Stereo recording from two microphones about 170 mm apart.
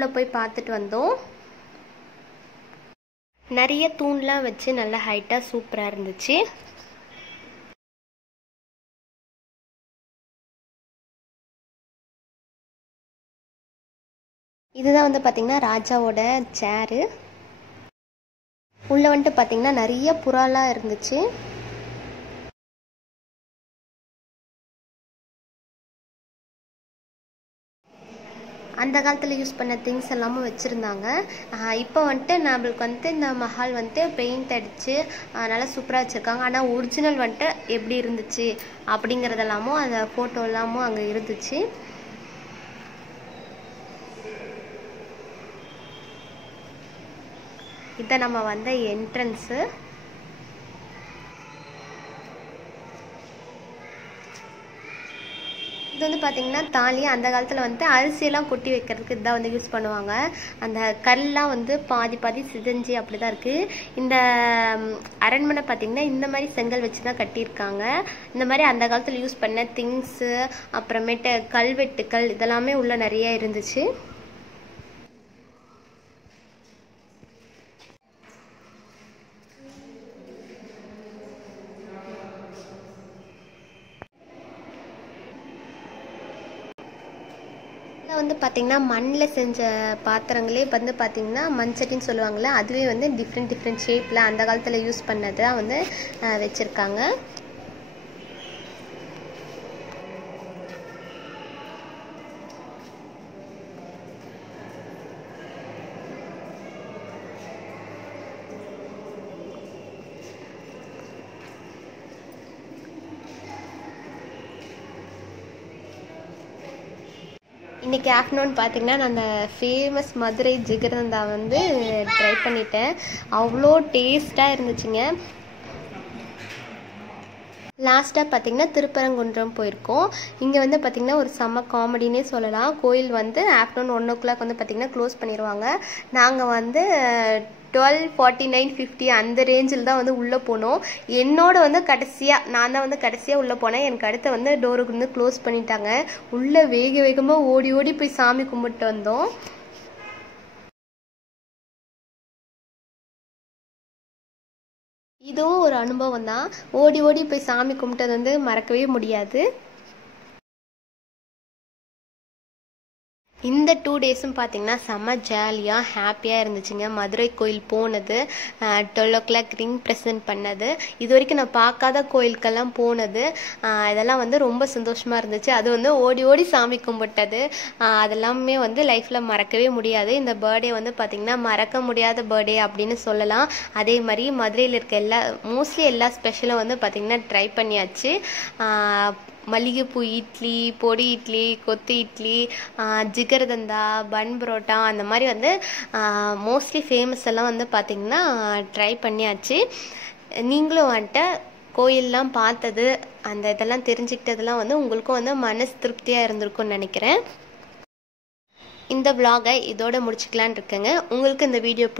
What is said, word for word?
போய் பார்த்துட்டு வந்தோம். நிறைய தூண்லாம் வச்சு நல்ல ஹைட்டாக சூப்பராக இருந்துச்சு. இதுதான் வந்து பார்த்திங்கன்னா ராஜாவோட சேரு. உள்ளே வந்துட்டு பார்த்திங்கன்னா நிறைய புறாலாம் இருந்துச்சு. அந்த காலத்தில் யூஸ் பண்ண திங்ஸ் எல்லாமும் வச்சுருந்தாங்க. இப்போ வந்துட்டு நம்மளுக்கு வந்துட்டு இந்த மஹால் வந்துட்டு பெயிண்ட் அடித்து நல்லா சூப்பராக வச்சுருக்காங்க. ஆனால் ஒரிஜினல் வந்துட்டு எப்படி இருந்துச்சு அப்படிங்கிறதெல்லாமும் அந்த ஃபோட்டோ எல்லாமும் அங்கே இருந்துச்சு. இதான் நம்ம வந்த என்ட்ரன்ஸு. இது வந்து பார்த்திங்கன்னா தாலி. அந்த காலத்தில் வந்து அரிசியெல்லாம் கொட்டி வைக்கிறதுக்கு இதுதான் வந்து யூஸ் பண்ணுவாங்க. அந்த கல்லாம் வந்து பாதி பாதி சிதஞ்சி அப்படி தான் இருக்குது. இந்த அரண்மனை பார்த்திங்கன்னா இந்த மாதிரி செங்கல் வச்சு தான் கட்டியிருக்காங்க. இந்த மாதிரி அந்த காலத்தில் யூஸ் பண்ண திங்ஸு அப்புறமேட்டு கல்வெட்டுக்கள் இதெல்லாமே உள்ள நிறைய இருந்துச்சு. வந்து பார்த்திங்கன்னா மண்ணில் செஞ்ச பாத்திரங்களே வந்து பார்த்திங்கன்னா மண்சட்டின்னு சொல்லுவாங்கள்ல, அதுவே வந்து டிஃப்ரெண்ட் டிஃப்ரெண்ட் ஷேப்பில் அந்த காலத்தில் யூஸ் பண்ணது தான் வந்து வச்சுருக்காங்க. இன்றைக்கி ஆஃப்டர்நூன் பார்த்திங்கன்னா நான் அந்த ஃபேமஸ் மதுரை ஜிகர்தண்டா வந்து ட்ரை பண்ணிட்டேன். அவ்வளோ டேஸ்ட்டாக இருந்துச்சுங்க. லாஸ்ட்டாக பார்த்திங்கன்னா திருப்பரங்குன்றம் போயிருக்கோம். இங்கே வந்து பார்த்திங்கன்னா ஒரு செம்ம காமெடினே சொல்லலாம். கோயில் வந்து ஆஃப்டர்நூன் ஒன் ஓ கிளாக் வந்து பார்த்திங்கன்னா க்ளோஸ் பண்ணிடுவாங்க. நாங்கள் வந்து டுவெல் ஃபார்ட்டி நைன் ஃபிஃப்டி அந்த ரேஞ்சில் தான் வந்து உள்ளே போனோம். என்னோட வந்து கடைசியாக நான் தான் வந்து கடைசியாக உள்ளே போனேன். எனக்கு அடுத்து வந்து டோருக்கு வந்து க்ளோஸ் பண்ணிட்டாங்க. உள்ளே வேக வேகமாக ஓடி ஓடி போய் சாமி கும்பிட்டு வந்தோம். இதுவும் ஒரு அனுபவம் தான். ஓடி ஓடி போய் சாமி கும்பிட்டது வந்து மறக்கவே முடியாது. இந்த டூ டேஸும் பார்த்திங்கன்னா செம்ம ஜாலியாக ஹாப்பியாக இருந்துச்சுங்க. மதுரை கோயில் போனது, டுவெல் ஓ கிளாக் ரிங் ப்ரெசென்ட் பண்ணது, இது வரைக்கும் நான் பார்க்காத கோயிலுக்கெல்லாம் போனது, இதெல்லாம் வந்து ரொம்ப சந்தோஷமாக இருந்துச்சு. அது வந்து ஓடி ஓடி சாமி கும்பிட்டது அதெல்லாமே வந்து லைஃப்பில் மறக்கவே முடியாது. இந்த பர்த்டே வந்து பார்த்திங்கன்னா மறக்க முடியாத பர்த்டே அப்படின்னு சொல்லலாம். அதே மாதிரி மதுரையில் இருக்க எல்லா மோஸ்ட்லி எல்லா ஸ்பெஷலும் வந்து பார்த்திங்கன்னா ட்ரை பண்ணியாச்சு. மல்லிகைப்பூ இட்லி, பொடி இட்லி, கொத்து இட்லி, ஜிகர்தண்டா, பன் பரோட்டா அந்த மாதிரி வந்து மோஸ்ட்லி ஃபேமஸ் எல்லாம் வந்து பார்த்திங்கன்னா ட்ரை பண்ணியாச்சு. நீங்களும் வந்துட்டு கோயிலெலாம் பார்த்தது அந்த இதெல்லாம் தெரிஞ்சுக்கிட்டதெல்லாம் வந்து உங்களுக்கும் வந்து மனசு திருப்தியாக இருந்திருக்கும்னு நினைக்கிறேன். இந்த விலாகை இதோட முடிச்சுக்கலான் இருக்கேங்க. உங்களுக்கு இந்த வீடியோ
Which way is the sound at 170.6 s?
15° left (ahead or behind).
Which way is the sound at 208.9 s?
25° left (ahead or behind).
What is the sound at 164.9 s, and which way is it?
A woman's voice, 15° left (ahead or behind).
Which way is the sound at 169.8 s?
35° left (ahead or behind).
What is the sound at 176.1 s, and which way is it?
A woman's voice, 25° left (ahead or behind).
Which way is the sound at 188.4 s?
15° left (ahead or behind).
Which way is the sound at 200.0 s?
15° left (ahead or behind).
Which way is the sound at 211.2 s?
15° left (ahead or behind).